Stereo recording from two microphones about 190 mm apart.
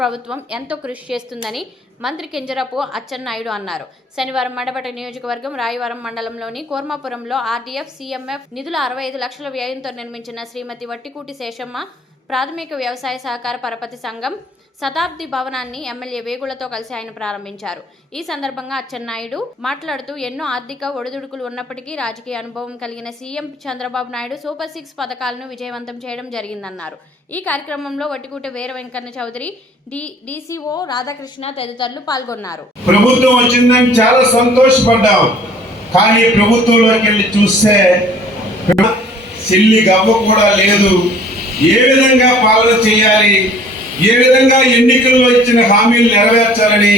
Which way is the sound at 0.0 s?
5° right (ahead or behind).